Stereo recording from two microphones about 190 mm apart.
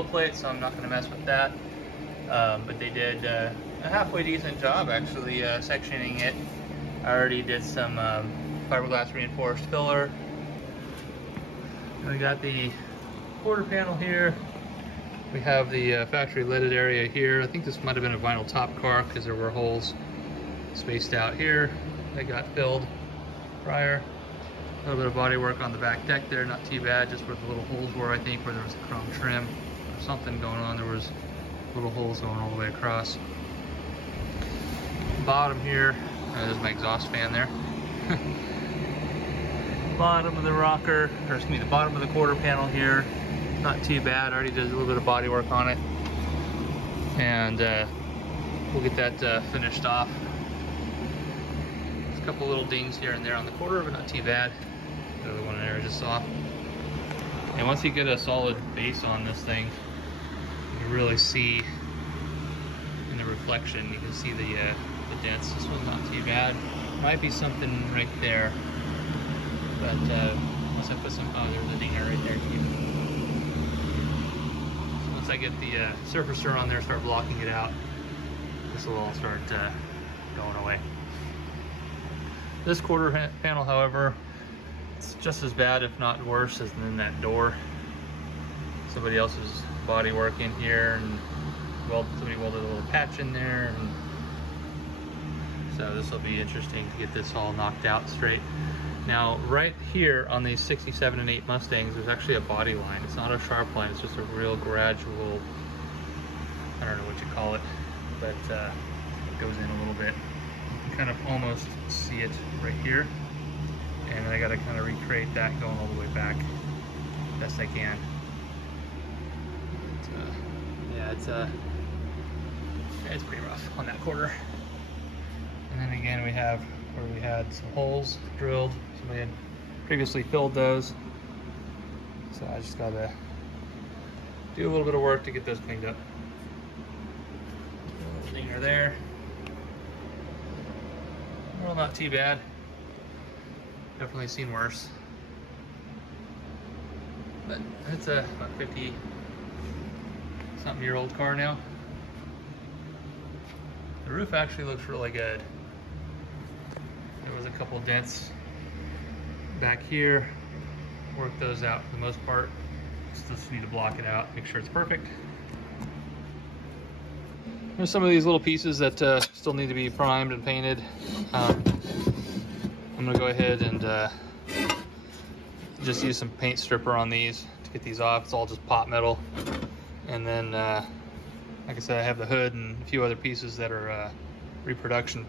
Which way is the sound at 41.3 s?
5° left (ahead or behind).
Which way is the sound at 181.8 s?
15° left (ahead or behind).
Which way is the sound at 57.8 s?
5° right (ahead or behind).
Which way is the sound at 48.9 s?
20° left (ahead or behind).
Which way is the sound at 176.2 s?
20° left (ahead or behind).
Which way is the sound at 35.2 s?
20° left (ahead or behind).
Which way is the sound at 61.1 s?
20° left (ahead or behind).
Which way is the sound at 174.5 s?
Centre (ahead or behind).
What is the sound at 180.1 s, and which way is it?
Speech, 20° left (ahead or behind).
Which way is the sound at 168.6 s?
20° left (ahead or behind).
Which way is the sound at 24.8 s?
20° left (ahead or behind).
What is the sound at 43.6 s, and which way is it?
Speech, 15° left (ahead or behind).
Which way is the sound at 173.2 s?
20° left (ahead or behind).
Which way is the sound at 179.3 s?
Centre (ahead or behind).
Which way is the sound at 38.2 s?
55° left (ahead or behind).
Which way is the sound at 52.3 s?
20° left (ahead or behind).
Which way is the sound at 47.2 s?
25° left (ahead or behind).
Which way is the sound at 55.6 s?
20° left (ahead or behind).